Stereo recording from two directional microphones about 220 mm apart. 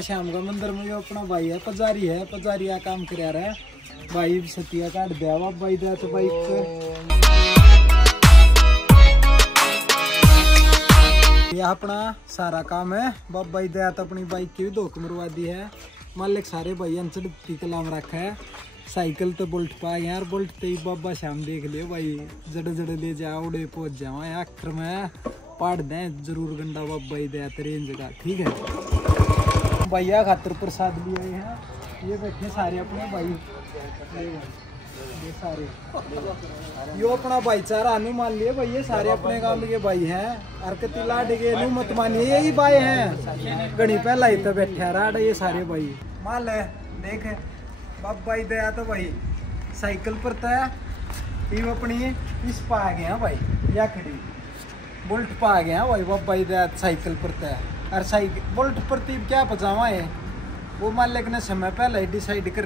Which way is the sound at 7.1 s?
Centre (ahead or behind).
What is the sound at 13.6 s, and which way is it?
Speech, 5° left (ahead or behind).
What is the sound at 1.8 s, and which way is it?
Speech, 25° left (ahead or behind).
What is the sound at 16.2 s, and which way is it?
Speech, centre (ahead or behind).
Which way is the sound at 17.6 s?
5° left (ahead or behind).